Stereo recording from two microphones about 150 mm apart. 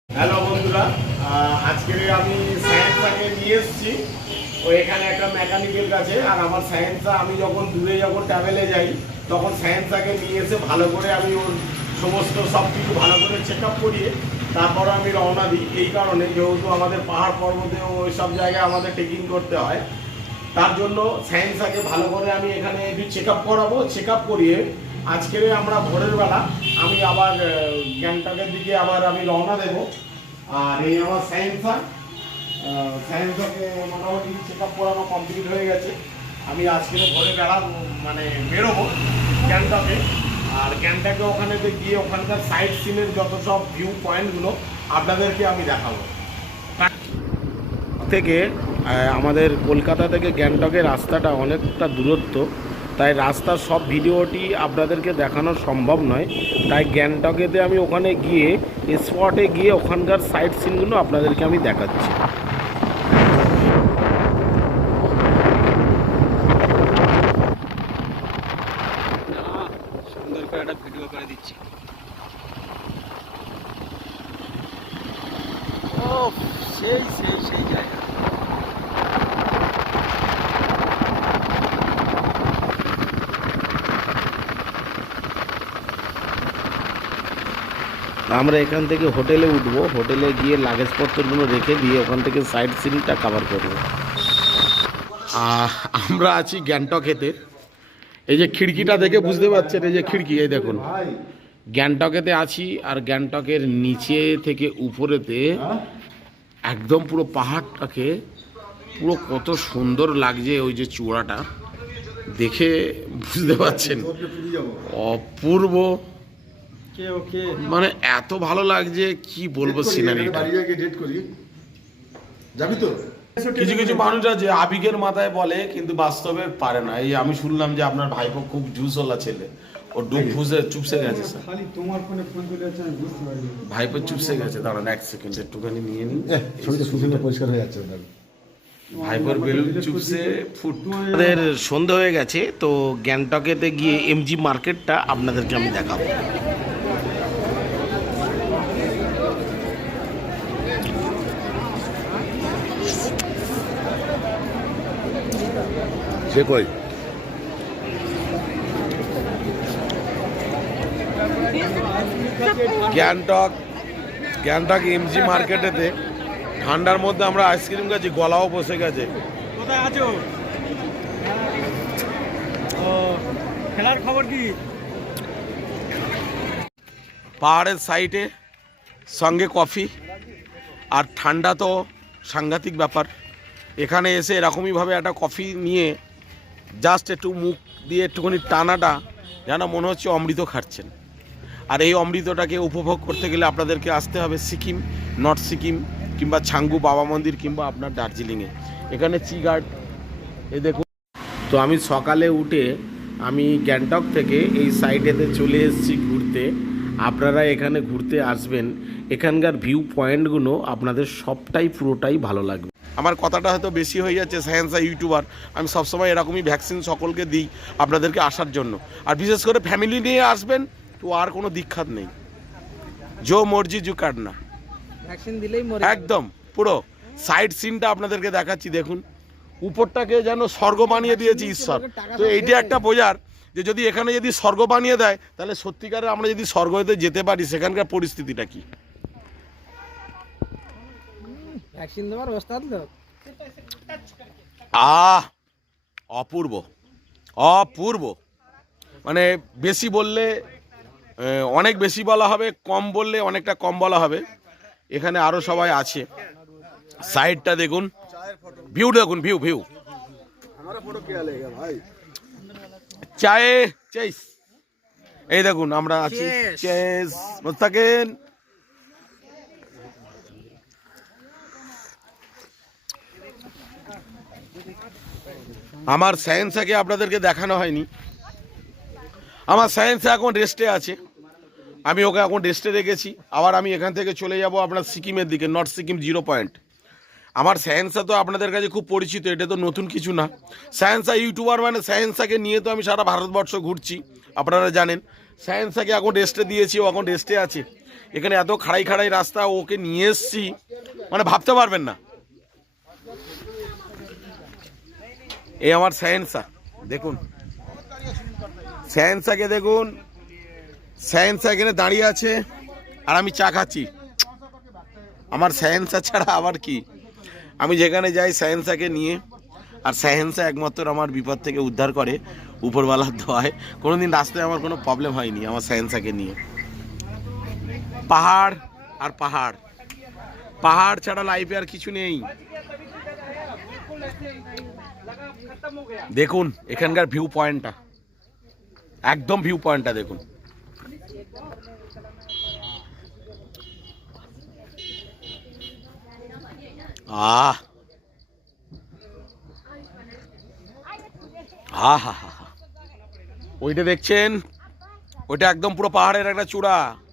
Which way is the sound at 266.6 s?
15° left (ahead or behind).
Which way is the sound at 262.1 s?
5° left (ahead or behind).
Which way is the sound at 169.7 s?
45° right (ahead or behind).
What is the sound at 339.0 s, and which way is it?
Speech, 10° left (ahead or behind).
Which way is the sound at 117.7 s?
Centre (ahead or behind).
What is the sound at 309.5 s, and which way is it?
A man's voice, 20° left (ahead or behind).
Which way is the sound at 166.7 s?
5° left (ahead or behind).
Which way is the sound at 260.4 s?
15° right (ahead or behind).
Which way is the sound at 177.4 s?
5° left (ahead or behind).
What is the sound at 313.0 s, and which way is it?
A man's voice, centre (ahead or behind).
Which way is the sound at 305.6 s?
10° left (ahead or behind).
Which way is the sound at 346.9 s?
Centre (ahead or behind).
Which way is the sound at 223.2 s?
Centre (ahead or behind).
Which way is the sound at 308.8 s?
20° left (ahead or behind).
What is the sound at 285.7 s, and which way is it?
Speech, 5° left (ahead or behind).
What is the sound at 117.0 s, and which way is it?
Speech, 35° left (ahead or behind).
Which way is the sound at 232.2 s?
Centre (ahead or behind).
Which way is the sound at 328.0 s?
15° left (ahead or behind).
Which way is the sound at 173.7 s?
90° right.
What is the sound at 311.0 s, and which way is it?
A man's voice, 20° left (ahead or behind).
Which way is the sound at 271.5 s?
35° right (ahead or behind).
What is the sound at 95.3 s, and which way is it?
Speech, centre (ahead or behind).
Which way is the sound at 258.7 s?
5° left (ahead or behind).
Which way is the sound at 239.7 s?
50° right (ahead or behind).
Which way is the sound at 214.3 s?
Centre (ahead or behind).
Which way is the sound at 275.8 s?
10° left (ahead or behind).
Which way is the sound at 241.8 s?
40° left (ahead or behind).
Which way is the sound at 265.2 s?
15° left (ahead or behind).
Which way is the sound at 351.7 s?
5° left (ahead or behind).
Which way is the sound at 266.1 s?
20° right (ahead or behind).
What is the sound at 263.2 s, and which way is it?
Speech, 5° left (ahead or behind).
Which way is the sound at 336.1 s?
15° left (ahead or behind).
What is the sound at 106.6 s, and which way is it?
A man's voice, 5° right (ahead or behind).